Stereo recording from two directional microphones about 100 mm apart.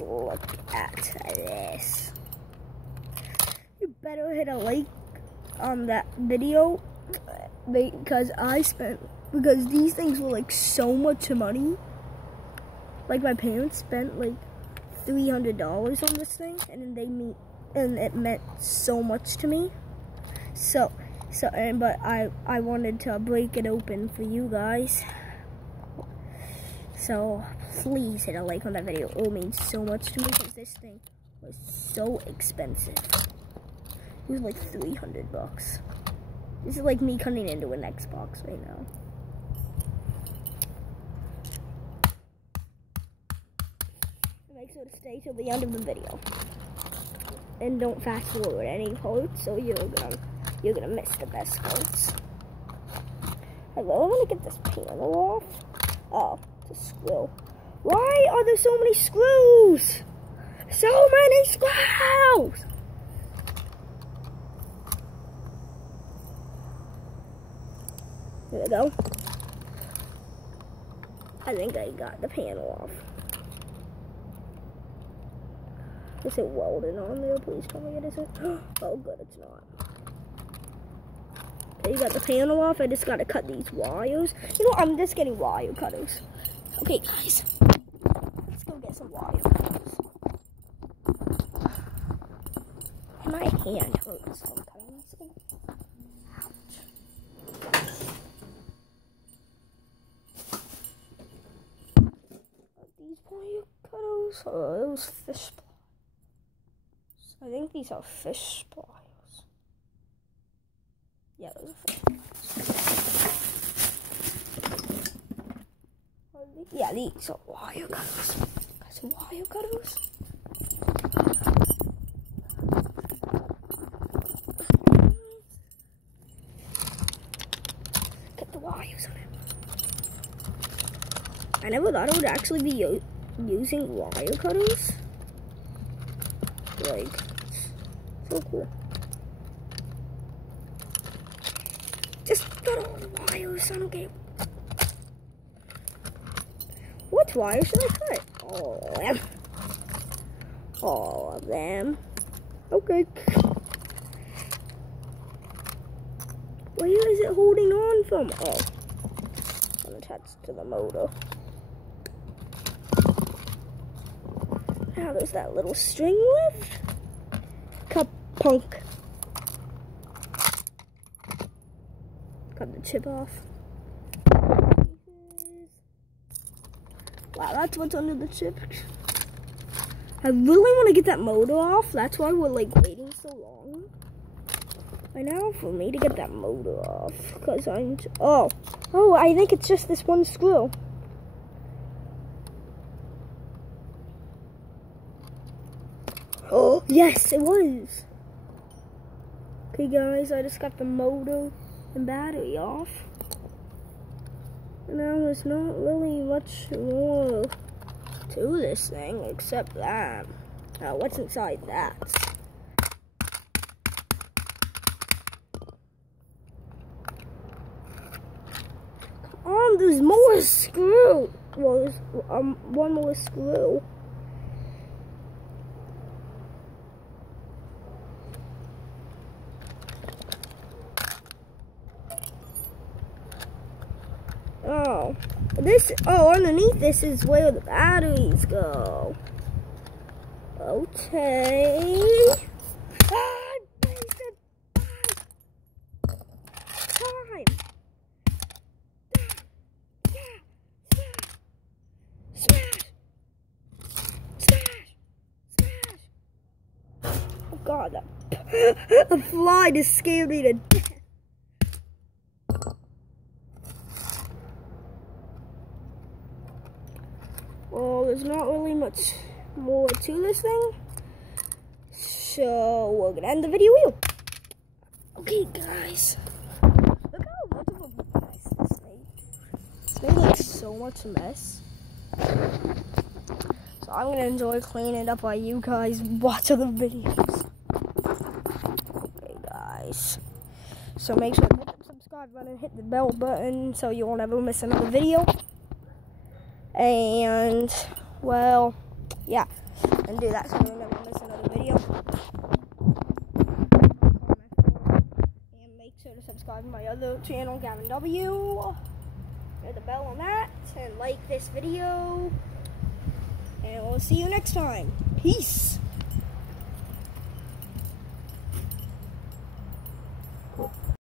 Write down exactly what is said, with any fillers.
Look at this. You better hit a like on that video because I spent, because these things were like so much money. Like my parents spent like three hundred dollars on this thing, and then they meet, and it meant so much to me. So, so, and but I, I wanted to break it open for you guys. So please hit a like on that video. It will mean so much to me because this thing was so expensive. It was like three hundred bucks. This is like me cutting into an Xbox right now. Make sure to stay till the end of the video, and don't fast forward any parts, so you're gonna you're gonna miss the best parts. I really want to get this panel off. Oh, it's a screw. Why are there so many screws? So many screws! There we go. I think I got the panel off. Is it welded on there? Please tell me it isn't. Oh, good, it's not. Okay, you got the panel off. I just gotta cut these wires. You know, I'm just getting wire cutters. Okay, guys, let's go get some wire cutters. And my hand hurts from cutting this thing. Ouch. Are these wire cutters? Oh, those fish pliers. I think these are fish pliers. Yeah, those are fish pliers. Yeah, these are wire cutters. Got some wire cutters. Get the wires on it. I never thought I would actually be using wire cutters. Like, so cool. Just got all the wires on, okay. What wires should I cut? All of them. All of them. Okay. Where is it holding on from? Oh. I'm attached to the motor. Now there's that little string left. Cut punk. Cut the chip off. Wow, that's what's under the chip. I really want to get that motor off. That's why we're like waiting so long right now for me to get that motor off. Because I'm, oh, oh, I think it's just this one screw. Oh, yes, it was. Okay, guys, I just got the motor and battery off. Now there's not really much more to this thing except that. Now what's inside that? Come on, there's more screw. Well, there's um one more screw. Oh, this, oh, underneath this is where the batteries go. Okay. Ah, I wasted time. Smash. Smash. Smash. Oh, God, that the fly just scared me to death. Well, there's not really much more to this thing, so we're gonna end the video here. Okay, guys, look how much of a mess this made. This made like so much mess. So I'm gonna enjoy cleaning it up while you guys watch other videos. Okay, guys. So make sure to hit the subscribe button, hit the bell button, so you won't ever miss another video. And, well, yeah, and do that so you'll never miss another video. And make sure to subscribe to my other channel, Gavin W. Hit the bell on that, and like this video. And we'll see you next time. Peace.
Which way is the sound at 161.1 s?
50° right (ahead or behind).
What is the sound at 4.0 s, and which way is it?
Speech, 25° left (ahead or behind).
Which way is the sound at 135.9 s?
45° right (ahead or behind).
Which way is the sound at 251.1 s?
30° right (ahead or behind).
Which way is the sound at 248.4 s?
30° right (ahead or behind).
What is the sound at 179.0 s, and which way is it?
Keys jangling, 40° right (ahead or behind).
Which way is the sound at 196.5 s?
10° left (ahead or behind).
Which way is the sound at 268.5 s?
25° left (ahead or behind).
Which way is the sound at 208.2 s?
30° left (ahead or behind).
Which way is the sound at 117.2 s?
Centre (ahead or behind).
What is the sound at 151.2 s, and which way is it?
Speech, 20° left (ahead or behind).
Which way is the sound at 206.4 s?
25° left (ahead or behind).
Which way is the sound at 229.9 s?
25° right (ahead or behind).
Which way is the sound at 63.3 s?
35° right (ahead or behind).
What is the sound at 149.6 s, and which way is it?
Vehicle, 40° right (ahead or behind).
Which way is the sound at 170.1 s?
40° right (ahead or behind).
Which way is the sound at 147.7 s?
45° right (ahead or behind).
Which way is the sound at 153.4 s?
45° right (ahead or behind).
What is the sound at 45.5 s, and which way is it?
Speech, 45° right (ahead or behind).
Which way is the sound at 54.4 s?
35° right (ahead or behind).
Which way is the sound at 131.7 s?
20° left (ahead or behind).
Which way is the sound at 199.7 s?
20° left (ahead or behind).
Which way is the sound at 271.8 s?
25° left (ahead or behind).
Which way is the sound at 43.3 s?
45° right (ahead or behind).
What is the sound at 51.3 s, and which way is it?
Speech, 35° right (ahead or behind).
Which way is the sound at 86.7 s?
60° left (ahead or behind).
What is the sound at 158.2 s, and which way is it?
Crunch, 40° right (ahead or behind).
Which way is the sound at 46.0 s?
45° right (ahead or behind).